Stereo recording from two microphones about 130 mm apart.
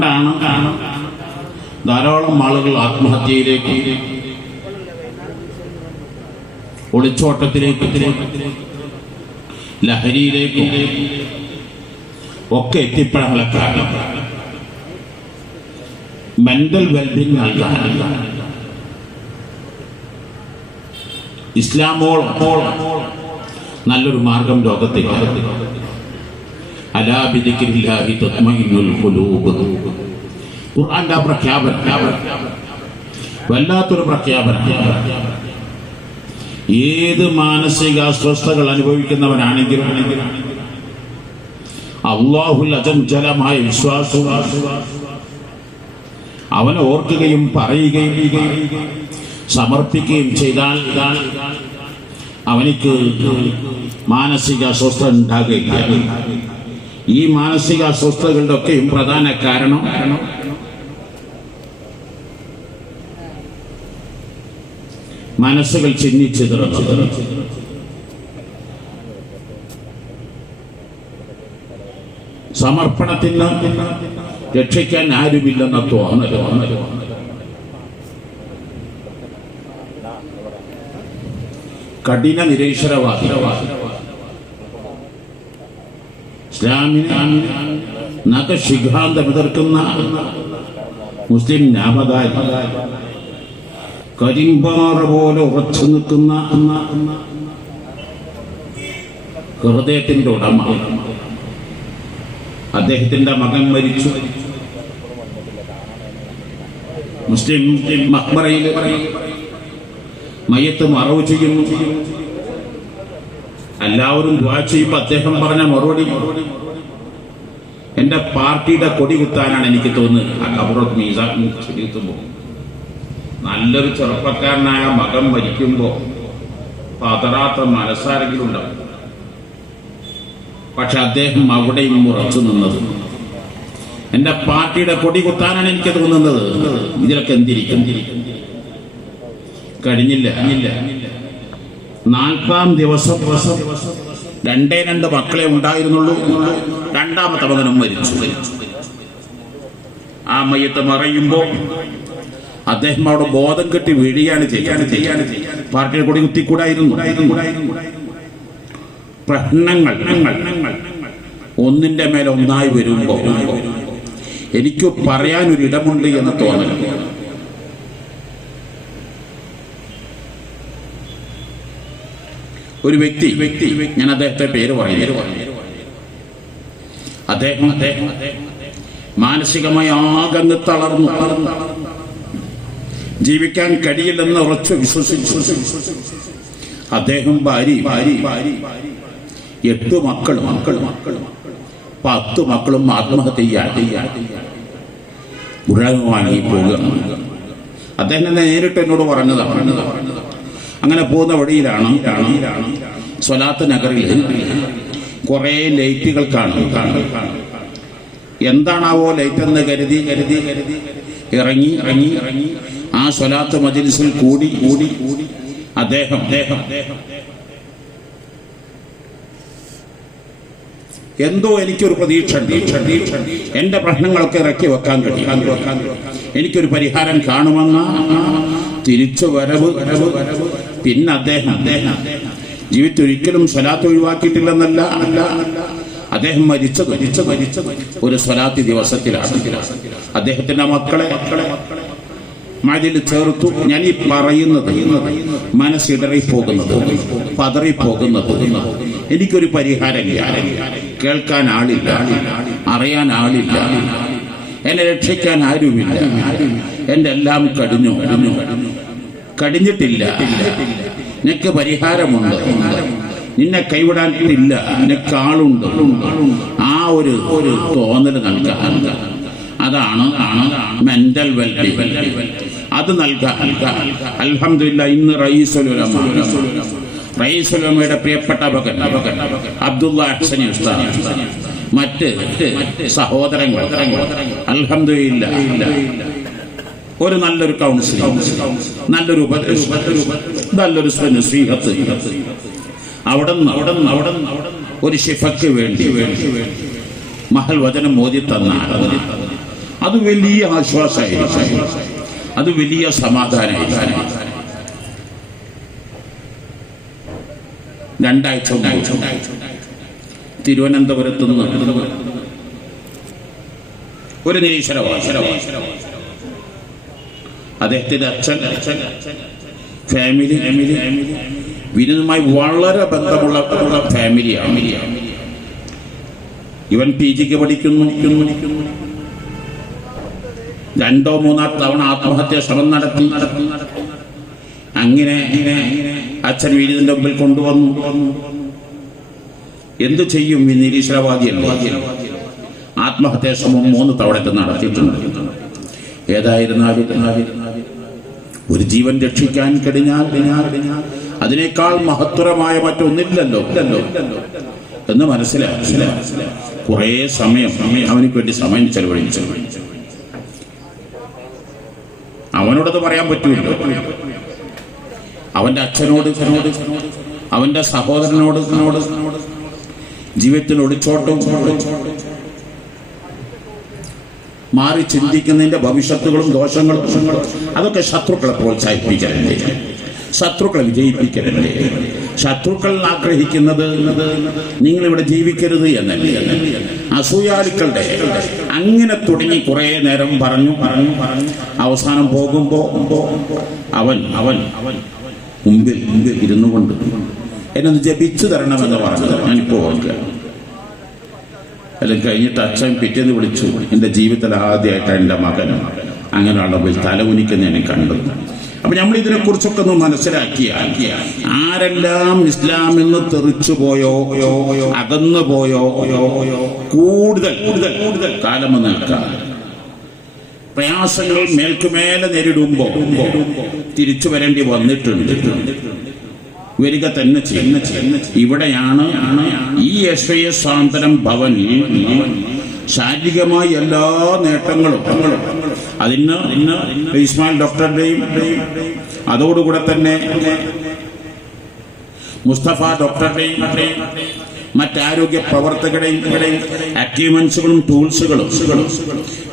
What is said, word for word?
ധാരാളം ആളുകൾ ആത്മഹത്യയിലേക്ക്, ഒളിച്ചോട്ടത്തിലേക്ക്, ലഹരിയിലേക്ക് ഒക്കെ എത്തിപ്പെടാനുള്ള കാരണം മെന്റൽ വെൽബീങ് നൽകാനല്ല. ഇസ്ലാമോളം നല്ലൊരു മാർഗം ലോകത്തിൽ അലാ ബിദിക്രില്ലാഹി തത്മഇന്നുൽ ഖുലൂബ്. ഖുർആന്റെ പ്രഖ്യാപനം വല്ലാത്തൊരു പ്രഖ്യാപനം. ഏത് മാനസിക അസ്വസ്ഥതകൾ അനുഭവിക്കുന്നവനാണെങ്കിലും അല്ലാഹുൽ അചഞ്ചലമായ വിശ്വാസവും അവനെ ഓർക്കുകയും പറയുകയും സമർപ്പിക്കുകയും ചെയ്താൽ അവനിക്ക് മാനസിക അസ്വസ്ഥത ഉണ്ടാകുകയില്ല. ഈ മാനസിക അസ്വസ്ഥതകളുടെ ഒക്കെയും പ്രധാന കാരണം മനസ്സുകൾ ചിന്നിച്ചിതറുന്നു. സമർപ്പണത്തിന് രക്ഷിക്കാൻ ആരുമില്ലെന്ന തോന്നൽ. കഠിന നിരീശ്വരവാദി ഇസ്ലാമിനെ നഖശിഖാന്തം എതിർക്കുന്ന മുസ്ലിം നാമധാരി, കരിമ്പാറ പോലെ ഉറച്ചു നിൽക്കുന്ന ഹൃദയത്തിന്റെ ഉടമ, അദ്ദേഹത്തിന്റെ മകൻ മരിച്ചു. മുസ്ലിം മഖ്ബറയിൽ മയ്യത്ത് മറവ് ചെയ്യുന്നു. എല്ലാവരും ദുആ ചെയ്യുമ്പോൾ അദ്ദേഹം പറഞ്ഞ മറുപടി, എന്റെ പാർട്ടിയുടെ കൊടി കുത്താനാണ് എനിക്ക് തോന്നുന്നത്. ആ കബറൊക്കെ മീസാൻ ചെലുത്തുമ്പോ നല്ലൊരു ചെറുപ്പക്കാരനായ മകൻ മരിക്കുമ്പോ പതറാത്ത മനസ്സാരെങ്കിലും ഉണ്ടാവും. പക്ഷെ അദ്ദേഹം അവിടെയും ഉറച്ചു നിന്നത്, എന്റെ പാർട്ടിയുടെ കൊടി കുത്താനാണ് എനിക്ക് തോന്നുന്നത്. ഇതിലൊക്കെ എന്തിരിക്കും? കഴിഞ്ഞില്ല. നാൽപ്പതാം ദിവസം രണ്ടേ രണ്ട് മക്കളെ ഉണ്ടായിരുന്നുള്ളൂ. രണ്ടാമത്തെ മകനും മരിച്ചു. ആ മയ്യത്ത് മറയുമ്പോ അദ്ദേഹം അവിടെ ബോധം കെട്ടി വീഴുകയാണ് ചെയ്യാൻ പാർട്ടിയുടെ കൊടി കുത്തിക്കൂടായിരുന്നു. പ്രശ്നങ്ങൾ ഒന്നിന്റെ മേലെ ഒന്നായി വരുമ്പോ എനിക്ക് പറയാനൊരിടമുണ്ട് എന്ന് തോന്നൽ. ഒരു വ്യക്തി വ്യക്തി ഞാൻ അദ്ദേഹത്തെ പേര് പറഞ്ഞു. അദ്ദേഹം അദ്ദേഹം മാനസികമായി ആകെ തളർന്നു. ജീവിക്കാൻ കഴിയില്ലെന്ന് ഉറച്ചു വിശ്വസിച്ചു. അദ്ദേഹം ഭാര്യ ഭാര്യ ഭാര്യ എട്ട് മക്കൾ മക്കൾ മക്കൾ പത്ത് മക്കളും ആത്മഹത്യ ചെയ്യാൻ ഉറങ്ങുവാങ്ങി പോകുക. അദ്ദേഹം നേരിട്ട് എന്നോട് പറഞ്ഞതാണ്. അങ്ങനെ പോകുന്ന വഴിയിലാണ് സ്വലാത്ത് നഗറിൽ കുറെ ലൈറ്റുകൾ കാണും. എന്താണാവോ ലൈറ്റ് എന്ന് കരുതി കരുതി കരുതി ഇറങ്ങി ഇറങ്ങി ഇറങ്ങി ആ സ്വലാത്ത് മജ്ലിസിൽ കൂടി കൂടി കൂടി അദ്ദേഹം അദ്ദേഹം എന്തോ എനിക്കൊരു പ്രതീക്ഷ, എന്റെ പ്രശ്നങ്ങളൊക്കെ ഇറക്കി വെക്കാൻ കഴിയും, എനിക്കൊരു പരിഹാരം കാണുമെന്ന തിരിച്ചു വരവ് വരവ് വരവ് പിന്നെ അദ്ദേഹം അദ്ദേഹം ജീവിതത്തിൽ ഒരിക്കലും സ്വലാത്ത് ഒഴിവാക്കിയിട്ടില്ലെന്നല്ല അല്ല അദ്ദേഹം മരിച്ചത് മരിച്ചത് മരിച്ചത് ഒരു സ്വലാത്ത് ദിവസത്തിലാണ്. അദ്ദേഹത്തിന്റെ മക്കളെ മക്കളെ മതിൽ ചേർത്തു. ഞാൻ ഈ പറയുന്നത് മനസ്സിടറിപ്പോകുന്നത് പതറിപ്പോകുന്നത് എനിക്കൊരു പരിഹാരമില്ല, കേൾക്കാൻ ആളില്ല, അറിയാൻ ആളില്ല, എന്നെ രക്ഷിക്കാൻ ആരുമില്ല. എന്റെ എല്ലാം കഴിഞ്ഞു കഴിഞ്ഞിട്ടില്ല. നിനക്ക് പരിഹാരമുണ്ട്, നിന്നെ കൈവിടാനില്ല, നിനക്ക് ആളുണ്ട്. ആ ഒരു ഒരു തോന്നൽ നൽകാൻ, അതാണ് മെന്റൽ വെൽബീയിങ്. അത് നൽകാൻ അൽഹംദുലില്ലാഹ് ഇന്ന് റഈസുൽ ഉലമ റഈസുൽ ഉലമയുടെ പ്രിയപ്പെട്ട മകൻ അബ്ദുല്ലാഹ് ഹസനി ഉസ്താദ്, മറ്റ് സഹോദരങ്ങൾ അൽഹംദുലില്ലാഹ് ഒരു നല്ലൊരു കൗൺസിലിംഗ്, നല്ലൊരു ഉപദേശം, നല്ലൊരു നസീഹത്ത് അവിടെ അവിടെ ഒരു ശിഫക്ക് വേണ്ടി മഹൽ വചനം മോദി തന്ന അത് വലിയ ആശ്വാസമായിരിക്കും, അത് വലിയ സമാധാനമായിരിക്കും. രണ്ടാഴ്ച തിരുവനന്തപുരത്ത് നിന്ന് ഒരു നിരീശ്വരവാദി, അദ്ദേഹത്തിന്റെ അച്ഛൻ ഫാമിലി വിനോദുമായി വളരെ ബന്ധമുള്ള ഫാമിലിയാണ്. ഇവൻ പി ജിക്ക് പഠിക്കുന്നു. രണ്ടോ മൂന്നോ തവണ ആത്മഹത്യാ ശ്രമം നടത്തി. അങ്ങനെ അച്ഛൻ വിനീതിന്റെ മുമ്പിൽ കൊണ്ടുവന്നു. എന്തു ചെയ്യും? ഈ നിരീശ്വരവാദിയല്ലേ, ആത്മഹത്യാ ശ്രമം മൂന്ന് തവണ നടത്തിയിട്ടുണ്ട്. ഏതായിരുന്നാലും ഒരു ജീവൻ രക്ഷിക്കാൻ കഴിഞ്ഞാൽ അതിനേക്കാൾ മഹത്തരമായ മറ്റൊന്നില്ലല്ലോ എന്ന് മനസ്സിലാക്കി കുറെ സമയം അവനക്ക് വേണ്ടി സമയം ചെലവഴിച്ചു. അവനോടത് പറയാൻ പറ്റൂല്ലോ. അവന്റെ അച്ഛനോട്, അവന്റെ സഹോദരനോട് ജീവിതത്തിൽ ഒളിച്ചോട്ടും മാറി ചിന്തിക്കുന്നതിന്റെ ഭവിഷ്യത്തുകളും ദോഷങ്ങളും അതൊക്കെ ശത്രുക്കളെ പ്രോത്സാഹിപ്പിക്കലല്ലേ, ശത്രുക്കളെ വിജയിപ്പിക്കലല്ലേ. ശത്രുക്കൾ ആഗ്രഹിക്കുന്നത് നിങ്ങൾ ഇവിടെ ജീവിക്കരുത് എന്നല്ലേ. അസൂയാലുക്കളുടെ അങ്ങനെ തുടങ്ങി കുറെ നേരം പറഞ്ഞു പറഞ്ഞു പറഞ്ഞു അവസാനം പോകുമ്പോ അവൻ അവൻ അവൻ മുമ്പിൽ മുമ്പിൽ ഇരുന്നു കൊണ്ട് എന്നൊന്ന് ജപിച്ചു തരണമെന്ന് പറഞ്ഞത് ഞാനിപ്പോ ഓർക്കുക. എല്ലാം കഴിഞ്ഞിട്ട് അച്ഛൻ പിറ്റേന്ന് വിളിച്ചു. എന്റെ ജീവിതത്തിൽ ആദ്യമായിട്ടാണ് എന്റെ മകൻ അങ്ങനെയുള്ള പോയി തലകുനിക്കുന്ന ഞാൻ കണ്ടു. അപ്പൊ നമ്മൾ ഇതിനെ കുറിച്ചൊക്കെ ഒന്ന് മനസ്സിലാക്കിയാൽ ആരെല്ലാം ഇസ്ലാം എന്ന് തെറിച്ചു പോയോ അകന്നു പോയോ കൂടുതൽ കൂടുതൽ കൂടുതൽ കാലം നിൽക്കാം. പ്രയാസങ്ങൾ മേൽക്കുമേലെ നേരിടുമ്പോ തിരിച്ചു വരേണ്ടി വന്നിട്ടുണ്ട്. വരിക തന്നെ ചെയ്യുന്ന ചെയ്യുന്ന ഇവിടെയാണ് ഈ എസ് ഐ എസ് സാന്ത്വനം ഭവനിൽ ശാരീരികമായ എല്ലാ നേട്ടങ്ങളും അതിന് ഇസ്മായിൽ ഡോക്ടറുടെയും അതോടുകൂടെ തന്നെ മുസ്തഫ ഡോക്ടറുടെയും മറ്റാരോഗ്യ പ്രവർത്തകരുടെയും അക്യൂപ്മെന്റ്സുകളും ടൂൾസുകളും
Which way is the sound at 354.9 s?
15° right (ahead or behind).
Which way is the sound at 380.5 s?
20° right (ahead or behind).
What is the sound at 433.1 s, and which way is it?
A man's voice, 20° right (ahead or behind).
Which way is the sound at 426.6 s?
15° right (ahead or behind).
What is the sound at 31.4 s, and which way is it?
A man's voice, centre (ahead or behind).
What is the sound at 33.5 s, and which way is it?
A man's voice, centre (ahead or behind).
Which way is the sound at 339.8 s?
15° right (ahead or behind).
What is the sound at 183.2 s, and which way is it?
A man's voice, 10° right (ahead or behind).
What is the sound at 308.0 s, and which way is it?
A man's voice, 10° right (ahead or behind).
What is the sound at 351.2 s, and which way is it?
A man's voice, 20° right (ahead or behind).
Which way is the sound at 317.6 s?
15° right (ahead or behind).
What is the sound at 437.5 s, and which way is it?
A man's voice, 20° right (ahead or behind).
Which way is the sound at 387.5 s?
20° right (ahead or behind).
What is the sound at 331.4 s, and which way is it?
A man's voice, 15° right (ahead or behind).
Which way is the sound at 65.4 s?
Centre (ahead or behind).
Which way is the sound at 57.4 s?
Centre (ahead or behind).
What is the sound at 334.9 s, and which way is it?
A man's voice, 15° right (ahead or behind).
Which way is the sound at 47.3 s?
Centre (ahead or behind).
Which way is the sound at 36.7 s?
Centre (ahead or behind).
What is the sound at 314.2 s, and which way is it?
A man's voice, 15° right (ahead or behind).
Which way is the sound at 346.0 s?
15° right (ahead or behind).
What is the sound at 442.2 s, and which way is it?
A man's voice, 15° right (ahead or behind).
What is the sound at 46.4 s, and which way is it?
A man's voice, centre (ahead or behind).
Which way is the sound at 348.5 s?
15° right (ahead or behind).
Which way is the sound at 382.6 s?
20° right (ahead or behind).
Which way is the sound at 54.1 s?
5° left (ahead or behind).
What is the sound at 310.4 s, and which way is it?
A man's voice, 10° right (ahead or behind).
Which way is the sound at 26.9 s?
Centre (ahead or behind).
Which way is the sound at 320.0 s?
15° right (ahead or behind).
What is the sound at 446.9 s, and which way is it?
Speech, 55° right (ahead or behind).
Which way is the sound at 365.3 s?
10° right (ahead or behind).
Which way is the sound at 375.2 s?
15° right (ahead or behind).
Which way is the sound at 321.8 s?
15° right (ahead or behind).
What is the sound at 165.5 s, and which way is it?
A man's voice, 10° right (ahead or behind).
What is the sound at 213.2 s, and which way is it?
A man's voice, centre (ahead or behind).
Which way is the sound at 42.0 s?
5° right (ahead or behind).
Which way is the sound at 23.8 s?
Centre (ahead or behind).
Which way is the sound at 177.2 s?
10° right (ahead or behind).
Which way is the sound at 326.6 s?
15° right (ahead or behind).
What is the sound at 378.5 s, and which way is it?
A man's voice, 15° right (ahead or behind).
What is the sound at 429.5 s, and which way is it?
A man's voice, 15° right (ahead or behind).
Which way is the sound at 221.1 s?
5° right (ahead or behind).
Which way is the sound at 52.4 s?
5° right (ahead or behind).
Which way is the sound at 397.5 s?
20° right (ahead or behind).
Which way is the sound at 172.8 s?
10° right (ahead or behind).